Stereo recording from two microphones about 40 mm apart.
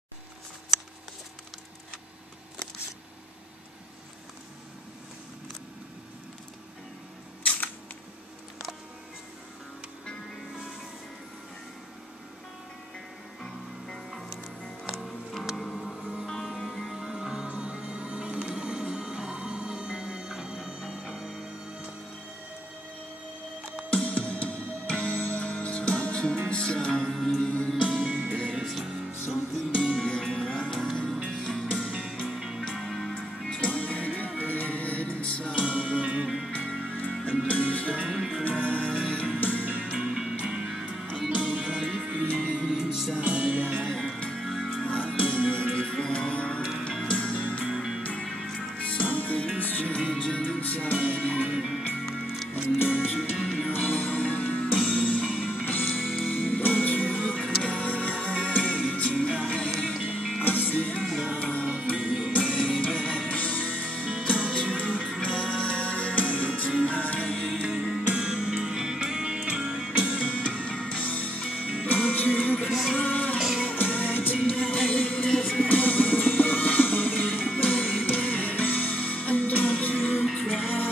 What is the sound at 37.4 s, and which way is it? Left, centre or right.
Music, left.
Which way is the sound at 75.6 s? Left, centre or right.
Left.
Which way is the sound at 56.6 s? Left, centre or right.
Left.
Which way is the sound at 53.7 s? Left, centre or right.
Left.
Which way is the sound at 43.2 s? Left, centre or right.
Right.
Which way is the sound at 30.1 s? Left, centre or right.
Centre.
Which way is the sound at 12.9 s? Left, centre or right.
Centre.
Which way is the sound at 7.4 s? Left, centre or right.
Left.